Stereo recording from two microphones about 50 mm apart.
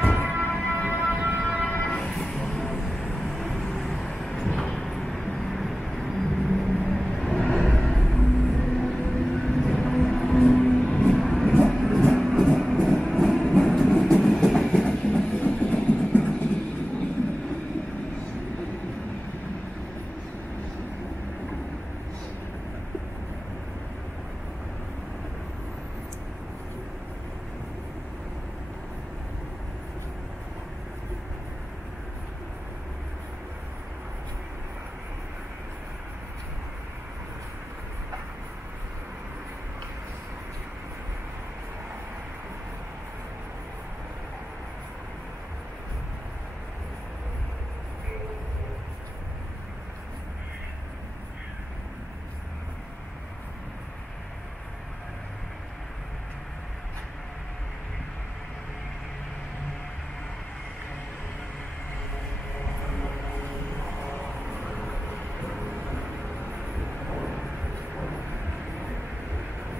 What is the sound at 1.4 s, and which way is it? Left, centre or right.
Vehicle, centre.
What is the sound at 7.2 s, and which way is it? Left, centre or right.
Vehicle, centre.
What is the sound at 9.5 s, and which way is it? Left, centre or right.
Train, centre.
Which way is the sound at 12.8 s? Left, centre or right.
Centre.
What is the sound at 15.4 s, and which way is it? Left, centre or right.
Vehicle, left.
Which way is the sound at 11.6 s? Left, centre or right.
Centre.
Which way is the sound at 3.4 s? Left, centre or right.
Centre.